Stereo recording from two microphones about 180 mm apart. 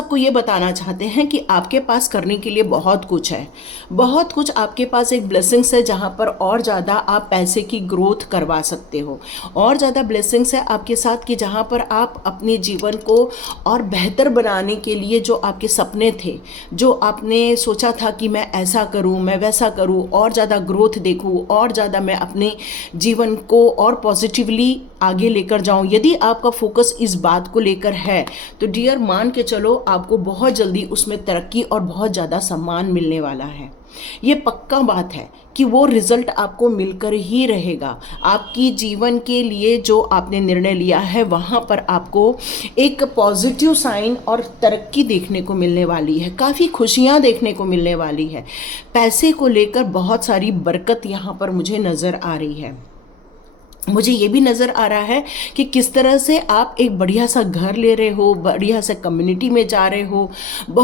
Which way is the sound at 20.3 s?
50° left (ahead or behind).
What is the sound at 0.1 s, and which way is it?
A woman's voice, 40° left (ahead or behind).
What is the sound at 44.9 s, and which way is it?
A woman's voice, 45° left (ahead or behind).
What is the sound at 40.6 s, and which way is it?
Speech, 45° left (ahead or behind).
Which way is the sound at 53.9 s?
55° left (ahead or behind).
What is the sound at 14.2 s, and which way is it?
A woman's voice, 20° left (ahead or behind).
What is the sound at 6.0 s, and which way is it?
A woman's voice, 15° left (ahead or behind).